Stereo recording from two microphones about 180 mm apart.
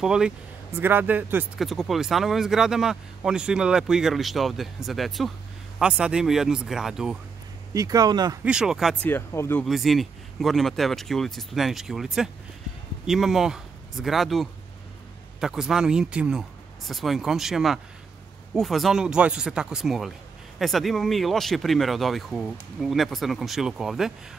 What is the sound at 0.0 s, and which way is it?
Speech, 5° right (ahead or behind).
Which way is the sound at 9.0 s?
15° left (ahead or behind).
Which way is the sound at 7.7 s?
20° right (ahead or behind).